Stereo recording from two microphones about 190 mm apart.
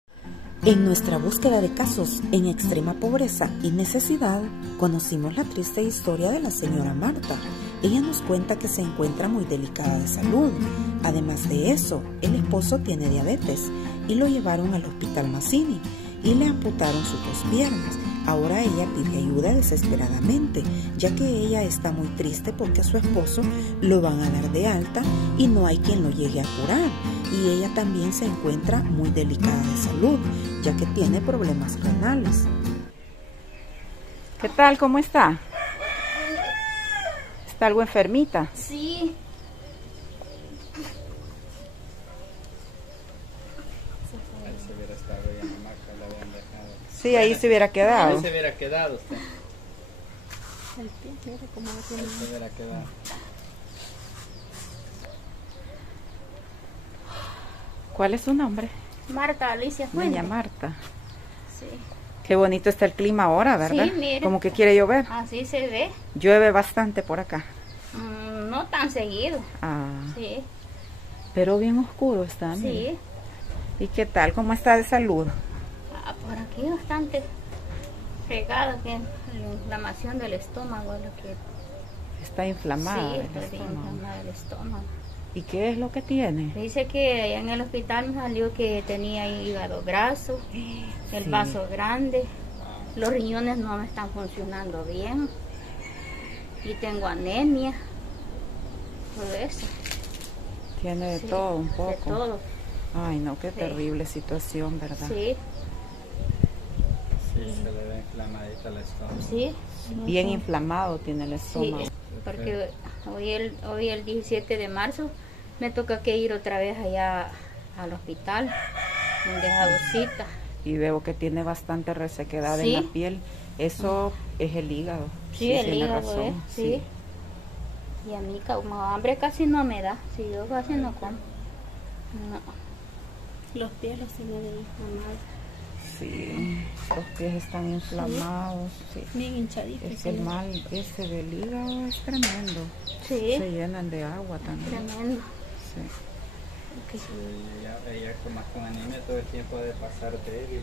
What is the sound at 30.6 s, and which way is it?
Speech, 25° left (ahead or behind).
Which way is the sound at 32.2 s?
Centre (ahead or behind).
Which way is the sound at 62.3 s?
Centre (ahead or behind).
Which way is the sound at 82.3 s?
5° right (ahead or behind).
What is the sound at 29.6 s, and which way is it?
Speech, centre (ahead or behind).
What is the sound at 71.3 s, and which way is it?
A woman's voice, 5° left (ahead or behind).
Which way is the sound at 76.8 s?
5° right (ahead or behind).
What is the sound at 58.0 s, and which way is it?
A woman's voice, 5° right (ahead or behind).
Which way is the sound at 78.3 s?
5° right (ahead or behind).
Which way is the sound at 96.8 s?
Centre (ahead or behind).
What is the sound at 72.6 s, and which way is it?
A woman's voice, 10° right (ahead or behind).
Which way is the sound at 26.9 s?
Centre (ahead or behind).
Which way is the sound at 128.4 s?
5° right (ahead or behind).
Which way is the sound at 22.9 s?
30° left (ahead or behind).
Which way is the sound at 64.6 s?
Centre (ahead or behind).